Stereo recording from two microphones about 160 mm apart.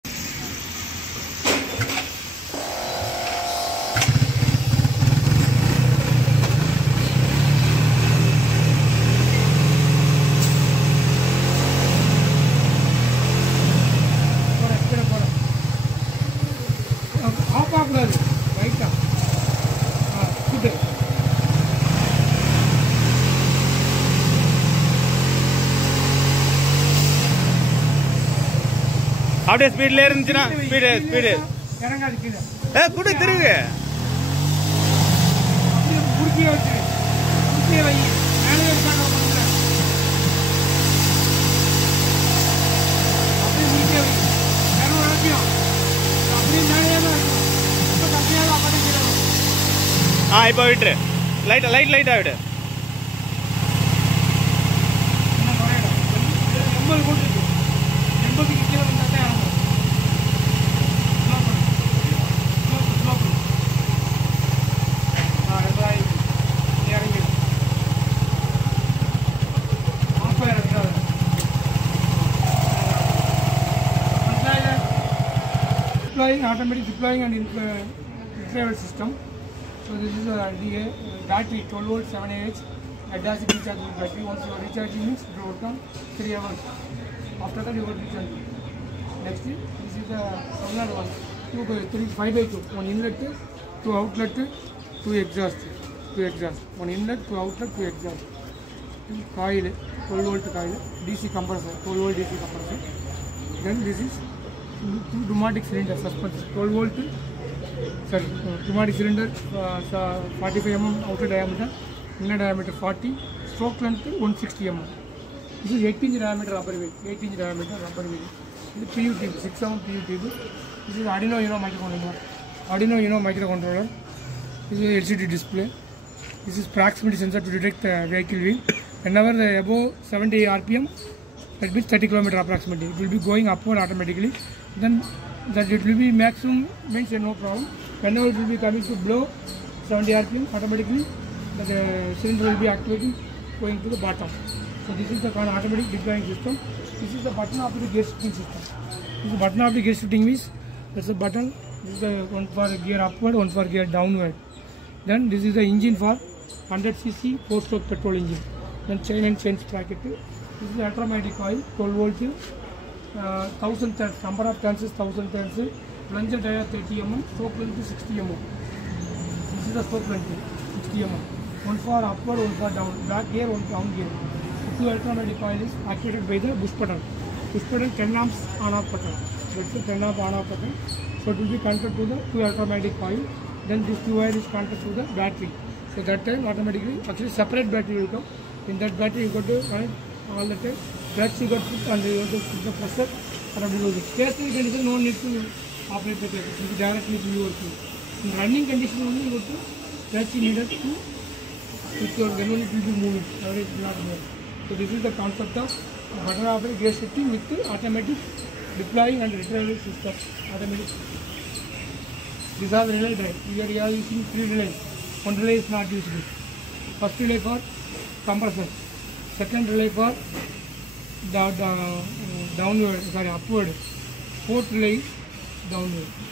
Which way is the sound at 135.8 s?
90° right.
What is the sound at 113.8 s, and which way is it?
Speech, 5° right (ahead or behind).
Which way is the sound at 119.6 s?
15° right (ahead or behind).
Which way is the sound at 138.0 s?
45° right (ahead or behind).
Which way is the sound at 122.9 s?
85° right.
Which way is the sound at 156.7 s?
45° right (ahead or behind).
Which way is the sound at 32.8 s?
15° right (ahead or behind).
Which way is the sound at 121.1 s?
5° right (ahead or behind).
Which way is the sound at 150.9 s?
65° right (ahead or behind).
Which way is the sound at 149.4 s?
65° right (ahead or behind).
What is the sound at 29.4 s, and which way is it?
Speech, 5° right (ahead or behind).